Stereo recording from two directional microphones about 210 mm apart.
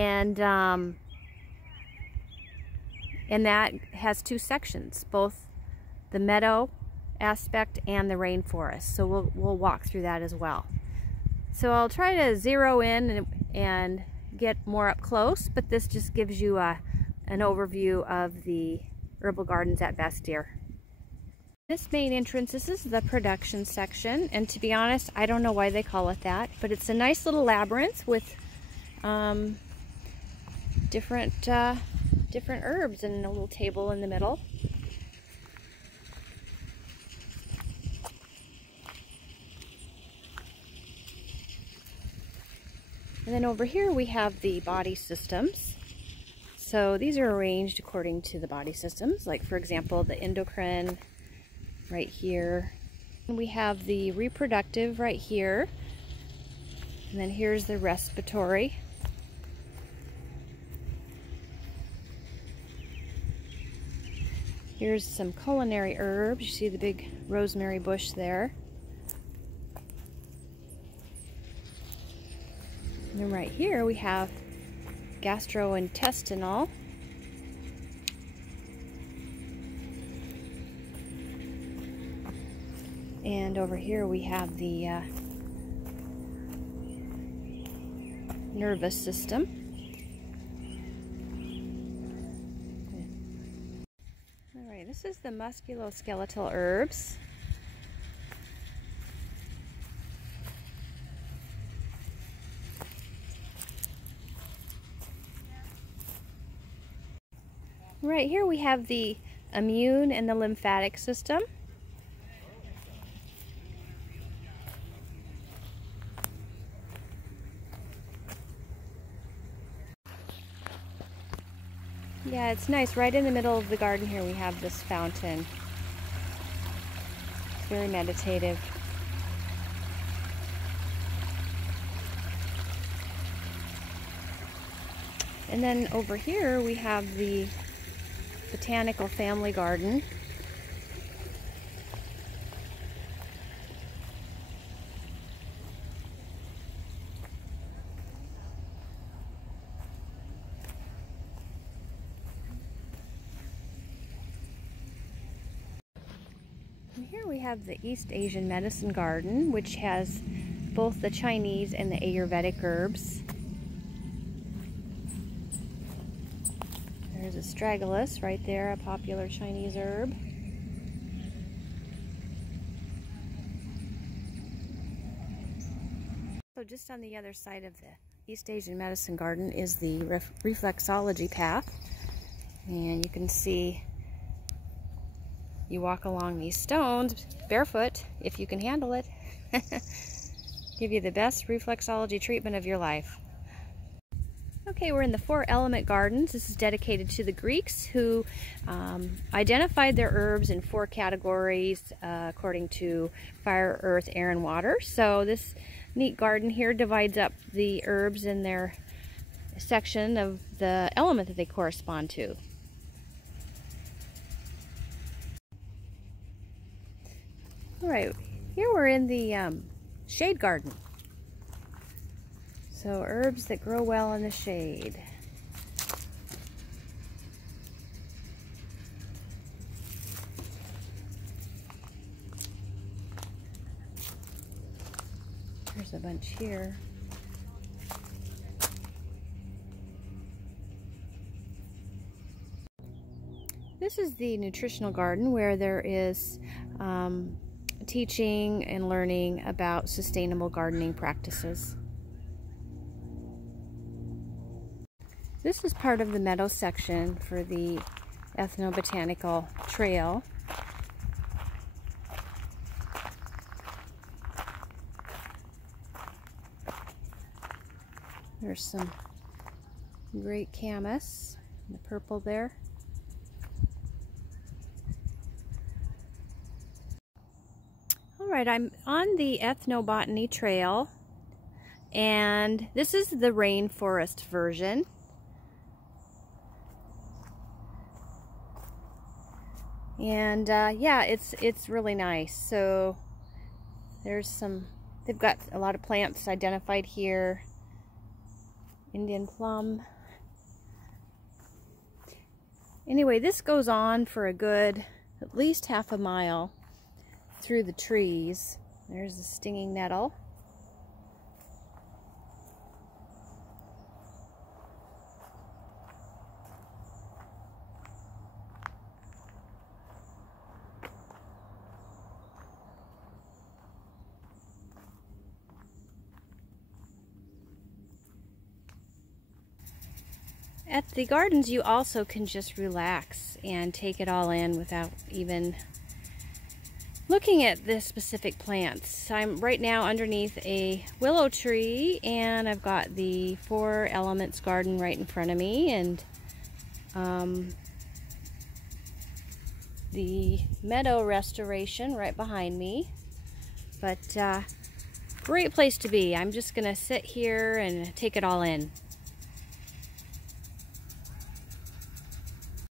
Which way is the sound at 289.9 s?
10° left (ahead or behind).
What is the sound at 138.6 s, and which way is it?
Speech, centre (ahead or behind).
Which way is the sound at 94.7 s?
5° left (ahead or behind).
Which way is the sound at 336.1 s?
40° left (ahead or behind).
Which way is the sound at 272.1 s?
5° left (ahead or behind).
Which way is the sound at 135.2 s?
5° left (ahead or behind).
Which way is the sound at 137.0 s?
55° left (ahead or behind).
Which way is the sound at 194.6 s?
5° left (ahead or behind).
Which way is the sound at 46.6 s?
5° left (ahead or behind).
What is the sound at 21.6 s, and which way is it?
Speech, 5° left (ahead or behind).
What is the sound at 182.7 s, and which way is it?
Speech, 15° left (ahead or behind).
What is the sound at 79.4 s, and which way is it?
Vehicle, 55° left (ahead or behind).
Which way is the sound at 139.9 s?
50° left (ahead or behind).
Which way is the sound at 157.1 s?
15° left (ahead or behind).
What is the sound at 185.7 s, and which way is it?
Speech, 5° left (ahead or behind).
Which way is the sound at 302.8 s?
10° left (ahead or behind).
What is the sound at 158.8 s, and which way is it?
Speech, centre (ahead or behind).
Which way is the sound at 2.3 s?
60° left (ahead or behind).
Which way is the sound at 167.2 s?
Centre (ahead or behind).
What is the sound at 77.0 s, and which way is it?
Vehicle, 50° left (ahead or behind).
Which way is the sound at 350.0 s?
Centre (ahead or behind).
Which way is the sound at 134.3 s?
15° left (ahead or behind).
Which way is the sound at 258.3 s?
10° left (ahead or behind).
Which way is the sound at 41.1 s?
40° left (ahead or behind).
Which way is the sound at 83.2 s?
Centre (ahead or behind).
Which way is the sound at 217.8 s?
5° left (ahead or behind).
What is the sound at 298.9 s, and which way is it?
A woman's voice, 10° left (ahead or behind).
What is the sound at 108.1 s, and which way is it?
A woman's voice, 10° left (ahead or behind).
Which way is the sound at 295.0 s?
5° left (ahead or behind).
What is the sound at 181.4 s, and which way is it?
Speech, 15° left (ahead or behind).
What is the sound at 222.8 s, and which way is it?
Speech, 10° left (ahead or behind).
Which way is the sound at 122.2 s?
5° left (ahead or behind).